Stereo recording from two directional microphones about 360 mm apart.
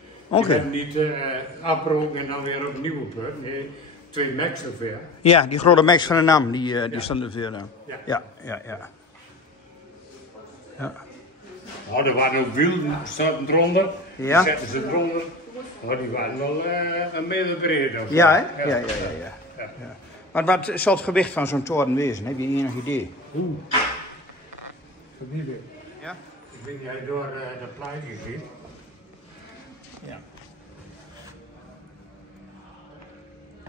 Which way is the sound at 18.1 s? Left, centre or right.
Centre.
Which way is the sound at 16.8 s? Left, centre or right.
Left.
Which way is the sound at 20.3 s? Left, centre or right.
Centre.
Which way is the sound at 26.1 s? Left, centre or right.
Centre.